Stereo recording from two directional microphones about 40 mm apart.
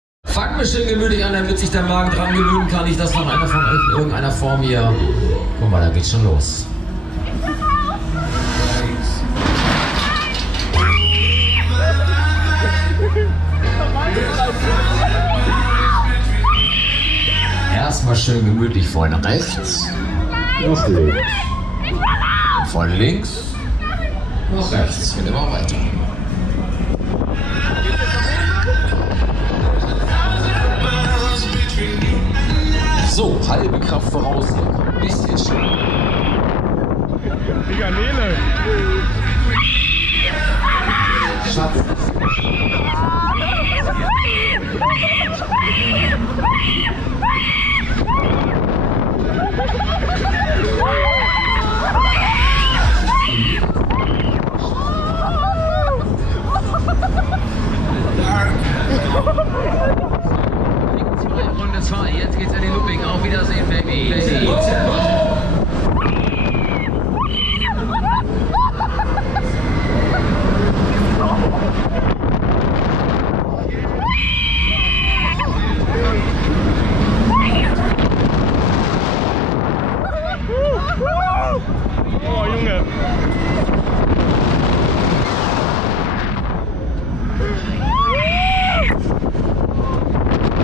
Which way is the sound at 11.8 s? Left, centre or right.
Left.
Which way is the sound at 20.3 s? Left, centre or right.
Left.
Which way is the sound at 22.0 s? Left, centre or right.
Left.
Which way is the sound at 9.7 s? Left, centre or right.
Left.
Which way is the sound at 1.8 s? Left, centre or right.
Left.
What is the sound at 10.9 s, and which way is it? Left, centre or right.
Music, left.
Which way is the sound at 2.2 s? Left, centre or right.
Left.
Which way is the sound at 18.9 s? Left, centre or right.
Centre.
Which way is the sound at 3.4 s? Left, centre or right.
Left.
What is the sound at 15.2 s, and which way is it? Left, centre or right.
Music, left.